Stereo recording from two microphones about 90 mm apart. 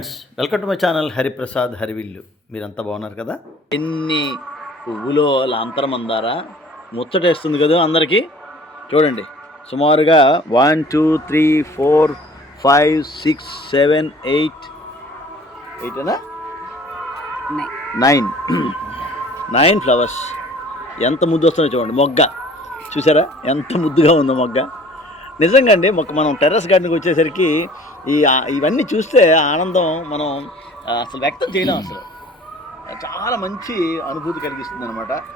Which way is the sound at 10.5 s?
40° left (ahead or behind).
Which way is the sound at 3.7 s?
65° left (ahead or behind).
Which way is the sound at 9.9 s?
85° left.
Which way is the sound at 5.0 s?
65° left (ahead or behind).